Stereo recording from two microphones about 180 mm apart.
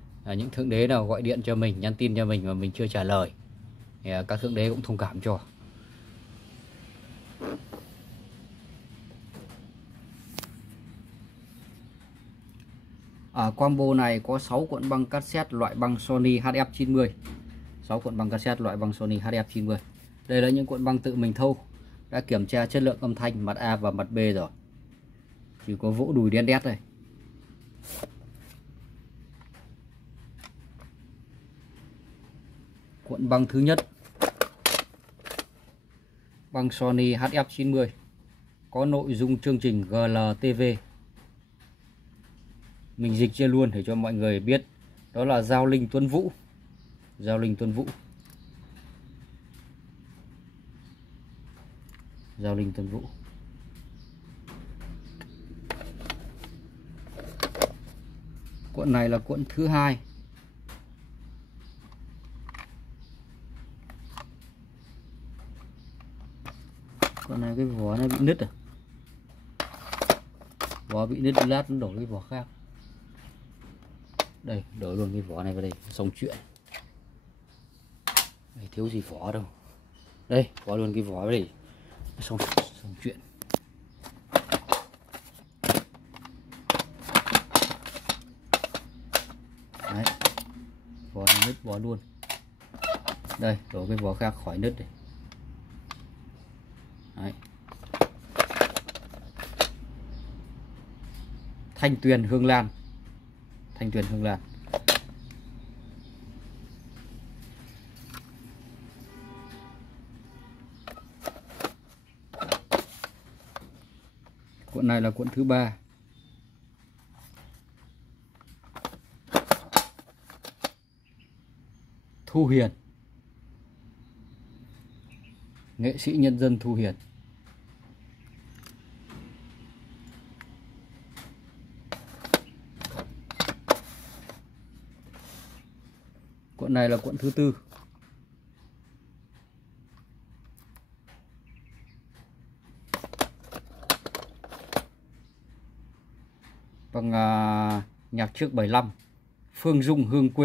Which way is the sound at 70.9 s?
5° right (ahead or behind).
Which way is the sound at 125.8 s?
10° right (ahead or behind).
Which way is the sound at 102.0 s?
10° right (ahead or behind).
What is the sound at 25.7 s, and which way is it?
Speech, 10° right (ahead or behind).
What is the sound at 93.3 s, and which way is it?
Speech, 15° right (ahead or behind).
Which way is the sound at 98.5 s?
5° right (ahead or behind).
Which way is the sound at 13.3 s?
15° right (ahead or behind).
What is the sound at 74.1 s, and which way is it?
Speech, centre (ahead or behind).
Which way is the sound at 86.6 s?
30° right (ahead or behind).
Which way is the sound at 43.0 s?
10° right (ahead or behind).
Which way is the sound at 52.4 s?
5° right (ahead or behind).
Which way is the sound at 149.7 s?
5° right (ahead or behind).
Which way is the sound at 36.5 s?
5° right (ahead or behind).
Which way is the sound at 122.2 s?
5° right (ahead or behind).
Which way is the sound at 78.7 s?
5° right (ahead or behind).